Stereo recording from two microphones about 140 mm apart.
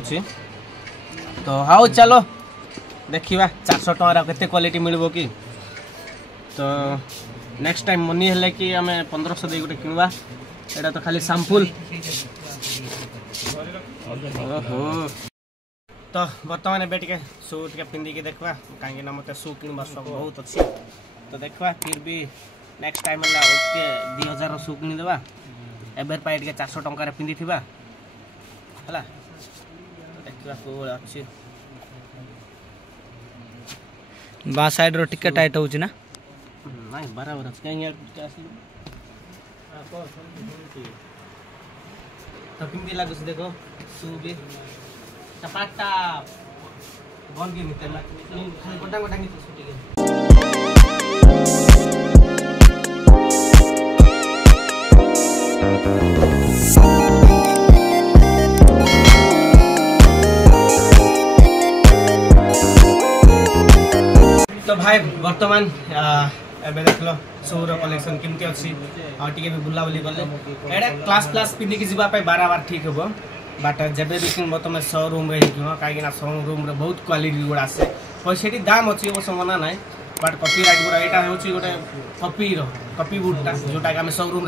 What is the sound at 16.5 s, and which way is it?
Speech, 35° left (ahead or behind).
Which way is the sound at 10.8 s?
5° right (ahead or behind).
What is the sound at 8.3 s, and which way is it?
Speech, 5° left (ahead or behind).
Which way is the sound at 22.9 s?
Centre (ahead or behind).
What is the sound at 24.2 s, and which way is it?
Speech, 15° left (ahead or behind).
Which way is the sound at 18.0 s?
50° left (ahead or behind).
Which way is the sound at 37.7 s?
30° right (ahead or behind).